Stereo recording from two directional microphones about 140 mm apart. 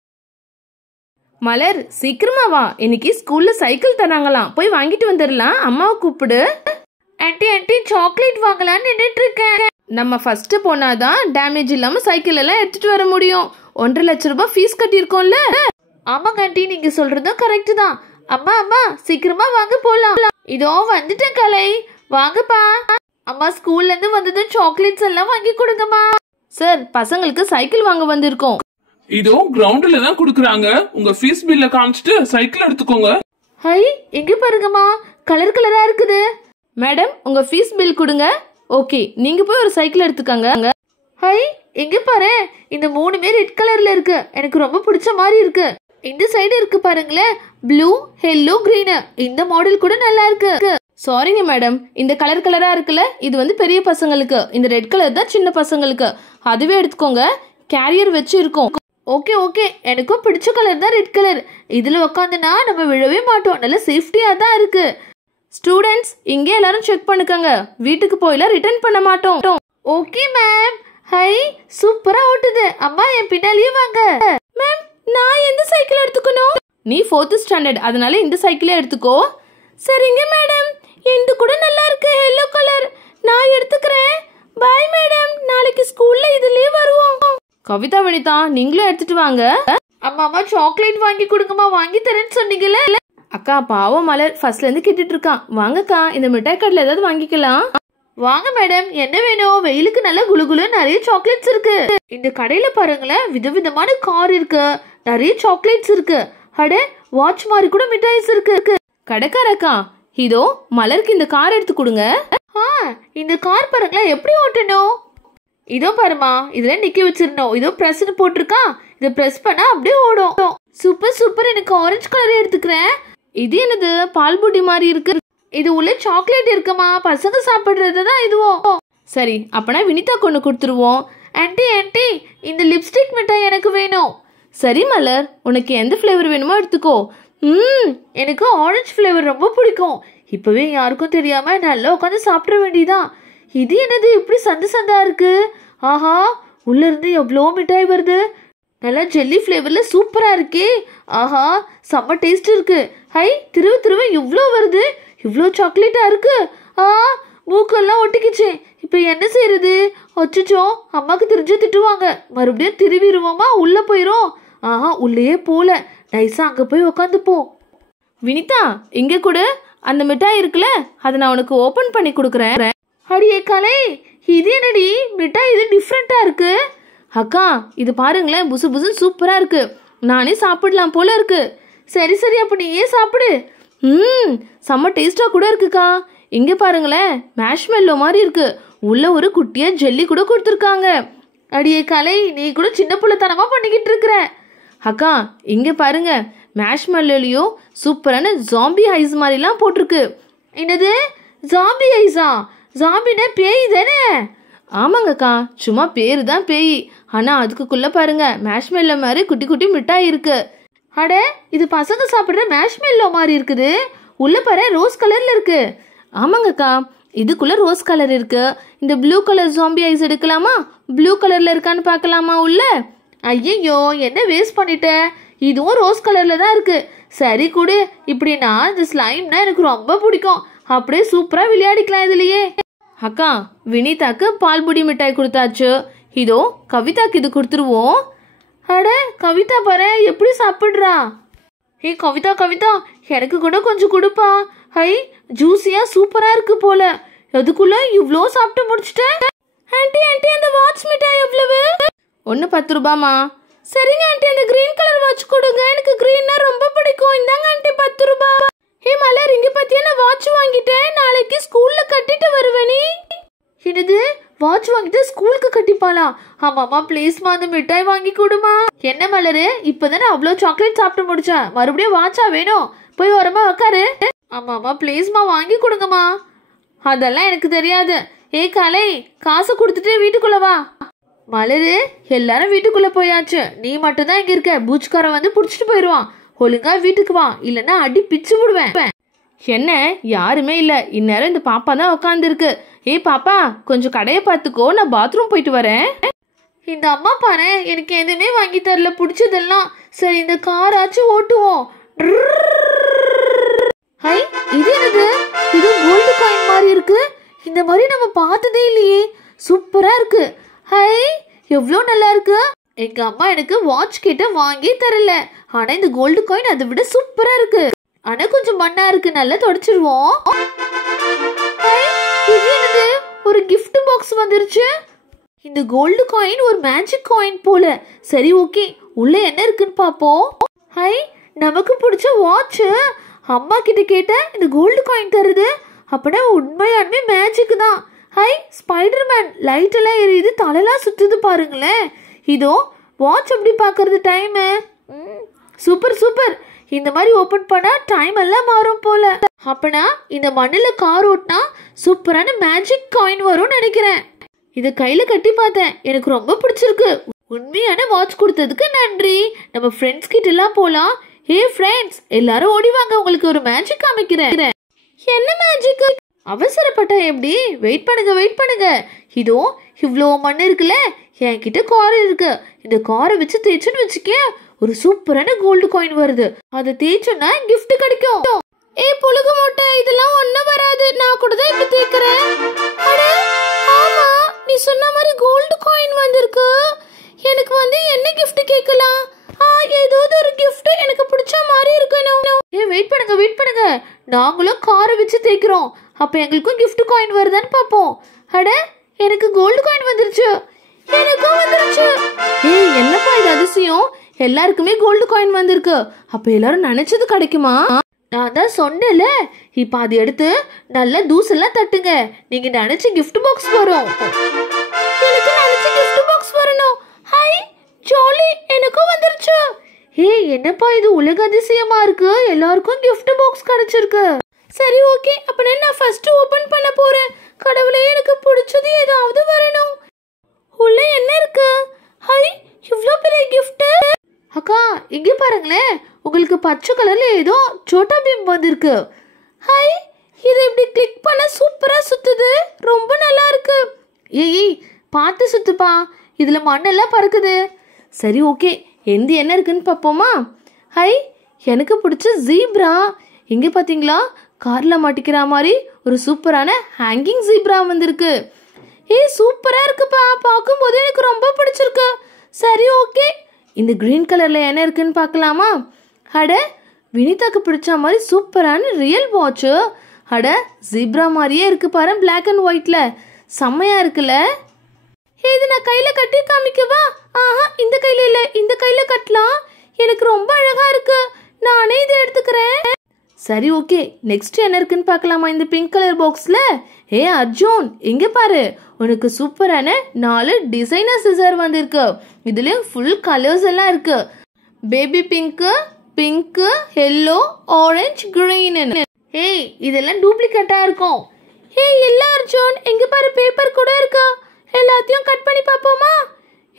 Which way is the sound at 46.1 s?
25° left (ahead or behind).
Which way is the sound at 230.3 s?
20° left (ahead or behind).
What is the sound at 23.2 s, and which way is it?
Speech, 20° left (ahead or behind).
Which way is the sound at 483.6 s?
20° left (ahead or behind).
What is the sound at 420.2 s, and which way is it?
Speech, 25° left (ahead or behind).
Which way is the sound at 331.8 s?
55° left (ahead or behind).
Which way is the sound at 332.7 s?
20° left (ahead or behind).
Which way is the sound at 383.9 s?
20° left (ahead or behind).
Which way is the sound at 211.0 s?
25° left (ahead or behind).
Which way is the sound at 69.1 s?
15° left (ahead or behind).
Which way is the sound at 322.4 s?
Centre (ahead or behind).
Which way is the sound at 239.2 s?
55° left (ahead or behind).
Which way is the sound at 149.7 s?
20° left (ahead or behind).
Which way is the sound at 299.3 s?
25° left (ahead or behind).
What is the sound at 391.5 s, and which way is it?
Child singing, 25° left (ahead or behind).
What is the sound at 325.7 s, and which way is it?
A woman's voice, 20° left (ahead or behind).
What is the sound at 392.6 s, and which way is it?
Speech, 30° left (ahead or behind).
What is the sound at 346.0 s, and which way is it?
Speech, 50° left (ahead or behind).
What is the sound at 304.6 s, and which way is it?
Speech, 20° left (ahead or behind).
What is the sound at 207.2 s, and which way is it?
Speech, 10° left (ahead or behind).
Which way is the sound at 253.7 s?
15° left (ahead or behind).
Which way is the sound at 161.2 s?
20° left (ahead or behind).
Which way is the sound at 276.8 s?
20° left (ahead or behind).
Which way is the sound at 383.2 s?
Centre (ahead or behind).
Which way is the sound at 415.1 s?
20° left (ahead or behind).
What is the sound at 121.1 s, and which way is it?
A woman's voice, 25° left (ahead or behind).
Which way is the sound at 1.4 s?
20° left (ahead or behind).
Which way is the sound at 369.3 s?
20° left (ahead or behind).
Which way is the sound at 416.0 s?
15° left (ahead or behind).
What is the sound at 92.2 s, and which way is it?
A woman's voice, 20° left (ahead or behind).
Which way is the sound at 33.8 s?
15° left (ahead or behind).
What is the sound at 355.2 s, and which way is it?
Speech, 20° left (ahead or behind).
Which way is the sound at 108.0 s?
15° left (ahead or behind).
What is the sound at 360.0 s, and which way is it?
Speech, 20° left (ahead or behind).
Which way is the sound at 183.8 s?
5° left (ahead or behind).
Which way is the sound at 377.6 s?
25° left (ahead or behind).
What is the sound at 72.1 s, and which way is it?
A woman's voice, 25° left (ahead or behind).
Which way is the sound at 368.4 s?
20° left (ahead or behind).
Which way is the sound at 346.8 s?
15° left (ahead or behind).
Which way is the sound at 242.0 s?
20° left (ahead or behind).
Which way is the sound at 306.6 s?
20° left (ahead or behind).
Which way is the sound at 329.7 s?
20° left (ahead or behind).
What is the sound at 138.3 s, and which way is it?
A woman's voice, 15° left (ahead or behind).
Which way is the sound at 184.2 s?
10° left (ahead or behind).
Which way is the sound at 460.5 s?
20° left (ahead or behind).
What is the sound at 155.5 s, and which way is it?
A woman's voice, 20° left (ahead or behind).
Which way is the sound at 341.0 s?
20° left (ahead or behind).